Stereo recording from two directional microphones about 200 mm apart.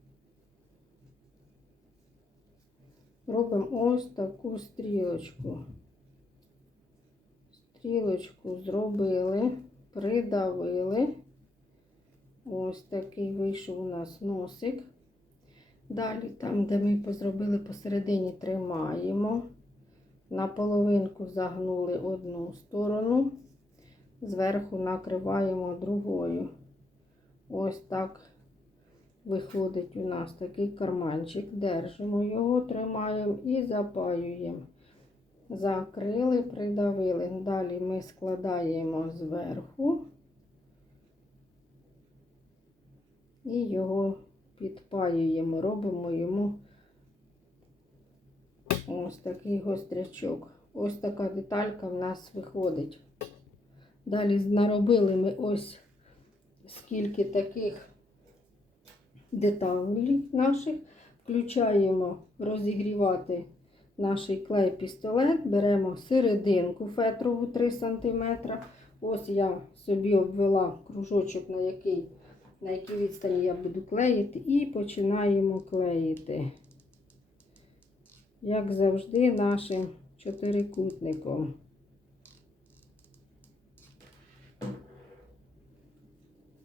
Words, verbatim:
робимо ось таку стрілочку. Стрілочку зробили, придавили. Ось такий вийшов у нас носик. Далі, там, де ми зробили посередині, тримаємо. На половинку загнули одну сторону, зверху накриваємо другою. Ось так виходить у нас такий карманчик. Держимо його, тримаємо і запаюємо. Закрили, придавили. Далі ми складаємо зверху і його підпаюємо, робимо йому ось такий гострячок. Ось така деталька в нас виходить. Далі наробили ми ось скільки таких деталей наших. Включаємо розігрівати наш клей-пістолет, беремо серединку фетрову три сантиметри. Ось я собі обвела кружочок, на який, на якій відстані я буду клеїти, і починаємо клеїти. Як завжди, нашим чотирикутником.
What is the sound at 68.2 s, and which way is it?
Speech, 35° left (ahead or behind).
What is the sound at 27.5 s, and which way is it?
Speech, 15° left (ahead or behind).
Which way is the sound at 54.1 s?
25° left (ahead or behind).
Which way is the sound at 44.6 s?
25° left (ahead or behind).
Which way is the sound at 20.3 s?
15° left (ahead or behind).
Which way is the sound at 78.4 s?
30° left (ahead or behind).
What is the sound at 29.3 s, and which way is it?
Speech, 25° left (ahead or behind).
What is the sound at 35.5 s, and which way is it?
Speech, 20° left (ahead or behind).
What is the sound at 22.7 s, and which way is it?
Speech, 15° left (ahead or behind).